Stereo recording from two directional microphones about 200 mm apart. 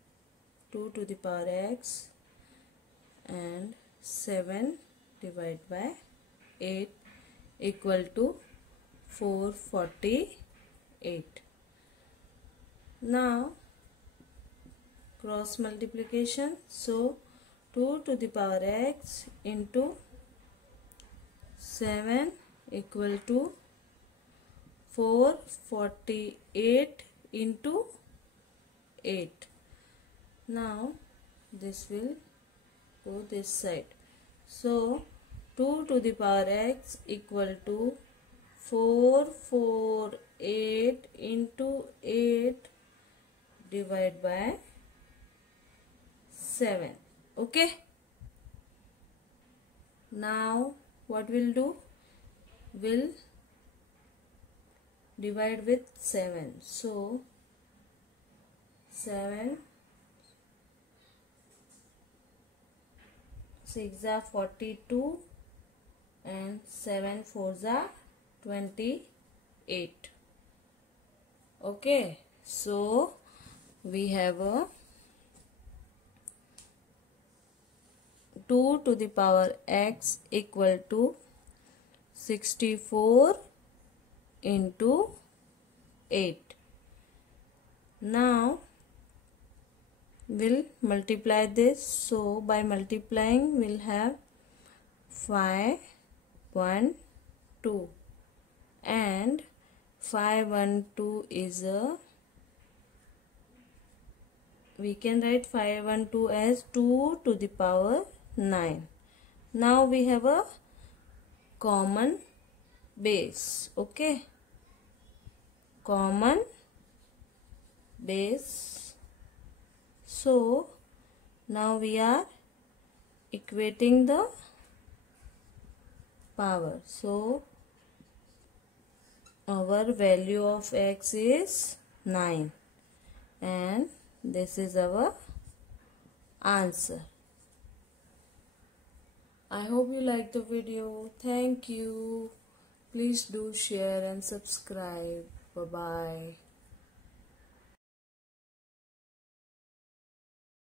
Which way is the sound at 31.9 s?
55° left (ahead or behind).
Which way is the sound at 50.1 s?
55° left (ahead or behind).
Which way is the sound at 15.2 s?
60° left (ahead or behind).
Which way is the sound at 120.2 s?
40° left (ahead or behind).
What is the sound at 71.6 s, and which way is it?
A woman's voice, 30° left (ahead or behind).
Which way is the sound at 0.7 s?
55° left (ahead or behind).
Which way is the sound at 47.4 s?
55° left (ahead or behind).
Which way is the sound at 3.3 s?
55° left (ahead or behind).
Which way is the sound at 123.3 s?
35° left (ahead or behind).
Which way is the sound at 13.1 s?
55° left (ahead or behind).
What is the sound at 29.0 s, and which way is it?
Speech, 55° left (ahead or behind).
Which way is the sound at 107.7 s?
40° left (ahead or behind).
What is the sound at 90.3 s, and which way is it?
Speech, 45° left (ahead or behind).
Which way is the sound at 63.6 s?
55° left (ahead or behind).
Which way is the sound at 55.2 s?
55° left (ahead or behind).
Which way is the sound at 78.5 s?
45° left (ahead or behind).